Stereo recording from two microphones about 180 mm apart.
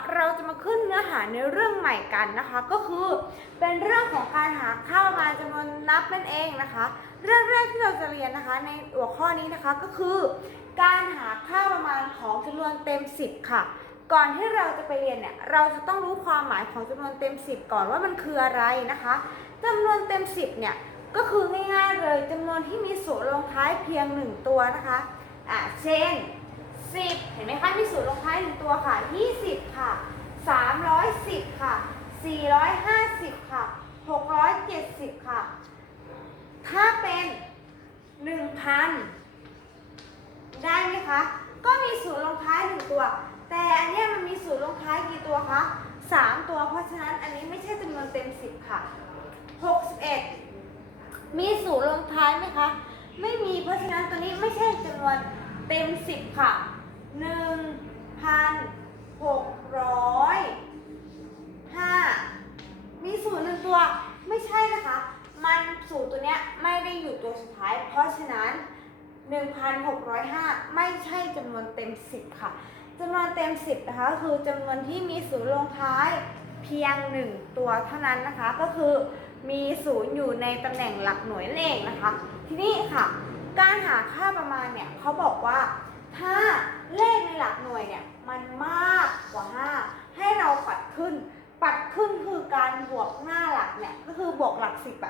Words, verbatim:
เราจะมาขึ้นเนื้อหาในเรื่องใหม่กันนะคะก็คือเป็นเรื่องของการหาค่าประมาณจำนวนนับนั่นเองนะคะเรื่องแรกที่เราจะเรียนนะคะในหัวข้อนี้นะคะก็คือการหาค่าประมาณของจำนวนเต็มสิบค่ะก่อนที่เราจะไปเรียนเนี่ยเราจะต้องรู้ความหมายของจำนวนเต็มสิบก่อนว่ามันคืออะไรนะคะจำนวนเต็มสิบเนี่ยก็คือง่ายๆเลยจำนวนที่มีศูนย์ลงท้ายเพียงหนึ่งตัวนะคะอ่ะเช่นสิบเห็นไหมคะมีศูนย์ลงท้ายหนึ่งตัวค่ะยี่สิบค่ะสามร้อยสิบค่ะสี่ร้อยห้าสิบค่ะหกร้อยเจ็ดสิบค่ะถ้าเป็น หนึ่งพัน ได้ไหมคะก็มีศูนย์ลงท้ายหนึ่งตัวแต่อันนี้มันมีศูนย์ลงท้ายกี่ตัวคะสามตัวเพราะฉะนั้นอันนี้ไม่ใช่จำนวนเต็มสิบค่ะหกสิบเอ็ดมีศูนย์ลงท้ายไหมคะไม่มีเพราะฉะนั้นตัวนี้ไม่ใช่จำนวนเต็มสิบค่ะ หนึ่งพันหกร้อยห้า มีศูนย์หนึ่งตัวไม่ใช่นะคะมันศูนย์ตัวเนี้ยไม่ได้อยู่ตัวสุดท้ายเพราะฉะนั้น หนึ่งพันหกร้อยห้า ไม่ใช่จำนวนเต็มสิบค่ะจำนวนเต็มสิบนะคะคือจำนวนที่มีศูนย์ลงท้ายเพียงหนึ่งตัวเท่านั้นนะคะก็คือมีศูนย์อยู่ในตำแหน่งหลักหน่วยนั่นเองนะคะทีนี้ค่ะการหาค่าประมาณเนี่ยเขาบอกว่าถ้าเลขในหลักหน่วยเนี่ยมันมากกว่าห้าให้เราปัดขึ้นปัดขึ้นคือการบวกหน้าหลักเนี่ยก็คือบวกหลักสิบแบบ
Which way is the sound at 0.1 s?
5° right (ahead or behind).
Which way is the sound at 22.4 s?
15° right (ahead or behind).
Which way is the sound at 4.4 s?
15° right (ahead or behind).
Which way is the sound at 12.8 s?
20° right (ahead or behind).